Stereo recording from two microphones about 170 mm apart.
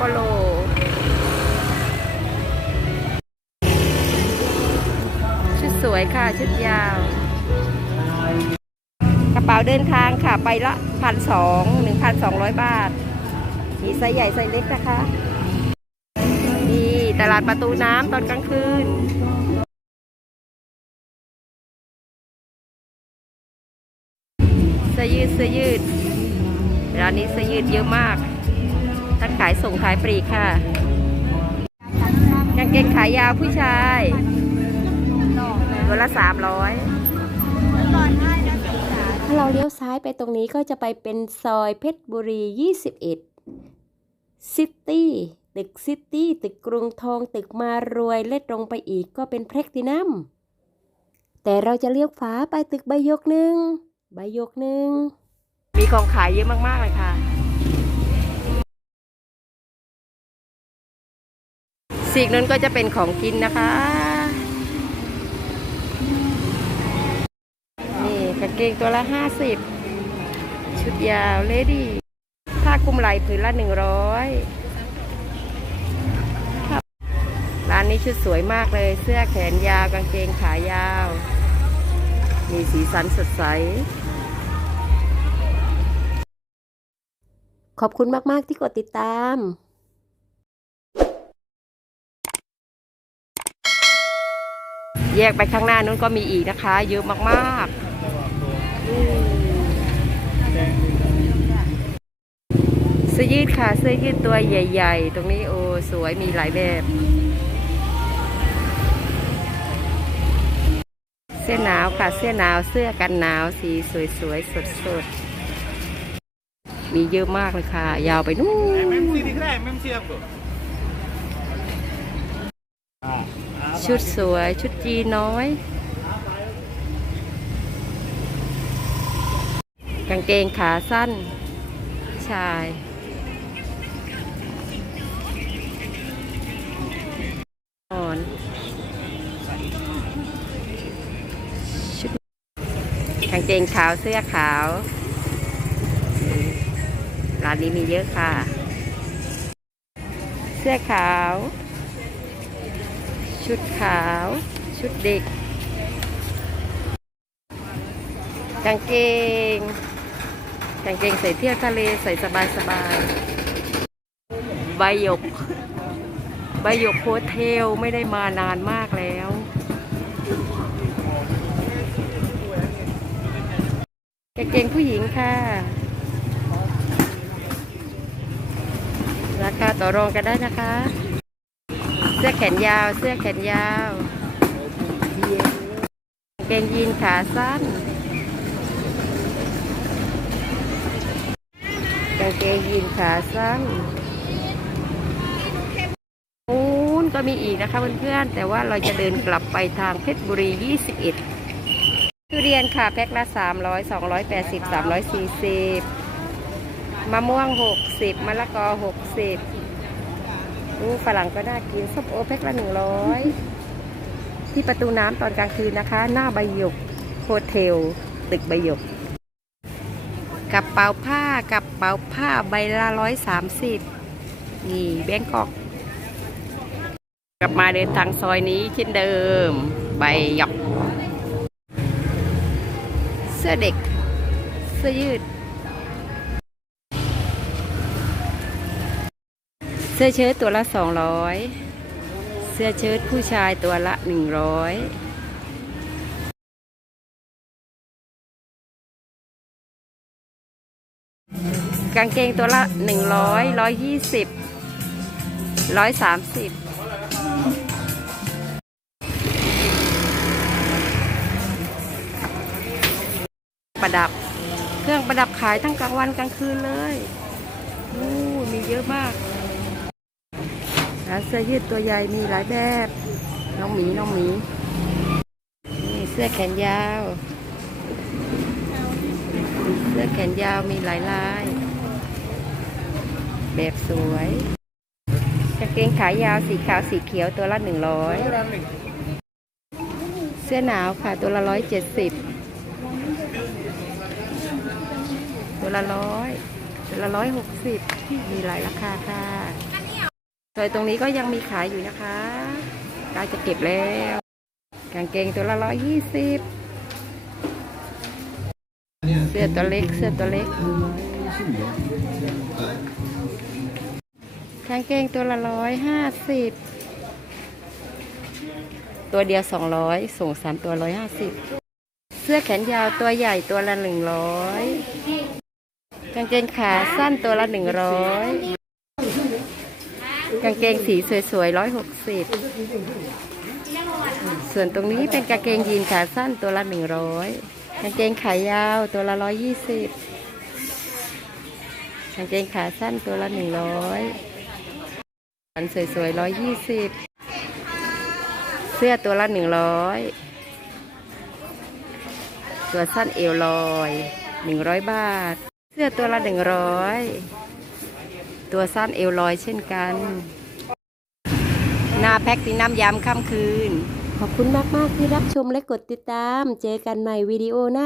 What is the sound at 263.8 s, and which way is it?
Speech, centre (ahead or behind).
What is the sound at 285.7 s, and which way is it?
Speech, 5° right (ahead or behind).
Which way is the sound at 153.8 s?
Centre (ahead or behind).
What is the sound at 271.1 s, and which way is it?
Speech, 15° right (ahead or behind).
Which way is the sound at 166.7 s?
Centre (ahead or behind).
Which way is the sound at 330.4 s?
10° right (ahead or behind).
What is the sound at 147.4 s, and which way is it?
Speech, centre (ahead or behind).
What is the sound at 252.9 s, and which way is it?
Speech, centre (ahead or behind).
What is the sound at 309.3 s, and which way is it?
A woman's voice, 5° right (ahead or behind).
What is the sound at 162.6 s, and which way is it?
Speech, 75° left (ahead or behind).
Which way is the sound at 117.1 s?
5° right (ahead or behind).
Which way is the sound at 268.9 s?
Centre (ahead or behind).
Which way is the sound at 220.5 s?
5° right (ahead or behind).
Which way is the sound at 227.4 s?
5° right (ahead or behind).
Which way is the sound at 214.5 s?
15° right (ahead or behind).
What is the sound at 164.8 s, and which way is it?
Speech, centre (ahead or behind).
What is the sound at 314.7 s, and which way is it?
A woman's voice, 5° right (ahead or behind).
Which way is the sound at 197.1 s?
5° right (ahead or behind).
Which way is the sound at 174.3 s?
10° right (ahead or behind).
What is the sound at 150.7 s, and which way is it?
Speech, 5° right (ahead or behind).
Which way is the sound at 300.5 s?
5° right (ahead or behind).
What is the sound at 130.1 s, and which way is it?
Speech, 5° right (ahead or behind).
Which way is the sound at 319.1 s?
Centre (ahead or behind).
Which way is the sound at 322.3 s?
Centre (ahead or behind).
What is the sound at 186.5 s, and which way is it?
Speech, 10° right (ahead or behind).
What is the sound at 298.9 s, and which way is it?
Bleat, 10° right (ahead or behind).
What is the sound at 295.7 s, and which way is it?
Speech, 5° right (ahead or behind).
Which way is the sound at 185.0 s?
10° right (ahead or behind).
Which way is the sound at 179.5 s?
5° right (ahead or behind).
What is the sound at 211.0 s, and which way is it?
Speech, 15° right (ahead or behind).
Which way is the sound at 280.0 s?
Centre (ahead or behind).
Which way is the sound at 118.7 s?
15° left (ahead or behind).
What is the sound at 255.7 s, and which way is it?
Speech, centre (ahead or behind).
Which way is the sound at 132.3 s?
Centre (ahead or behind).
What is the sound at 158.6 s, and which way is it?
Speech, centre (ahead or behind).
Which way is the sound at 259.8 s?
20° left (ahead or behind).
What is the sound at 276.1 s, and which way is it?
Speech, 5° right (ahead or behind).